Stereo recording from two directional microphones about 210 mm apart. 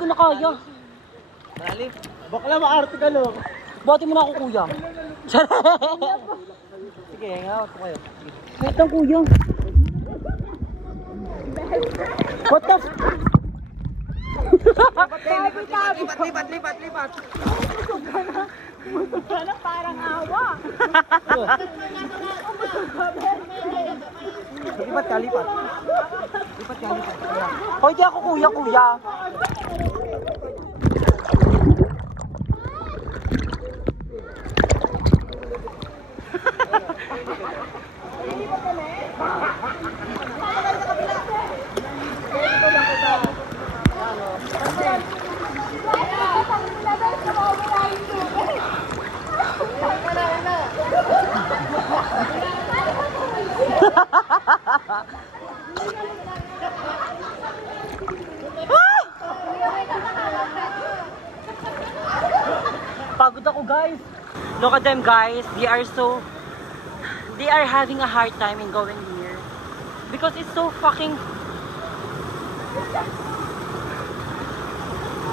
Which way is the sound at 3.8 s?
25° left (ahead or behind).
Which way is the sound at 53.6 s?
20° left (ahead or behind).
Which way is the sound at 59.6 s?
5° left (ahead or behind).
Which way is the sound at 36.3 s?
5° left (ahead or behind).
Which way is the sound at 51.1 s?
Centre (ahead or behind).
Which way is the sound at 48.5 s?
25° left (ahead or behind).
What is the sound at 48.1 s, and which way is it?
Boat, centre (ahead or behind).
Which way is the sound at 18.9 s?
5° left (ahead or behind).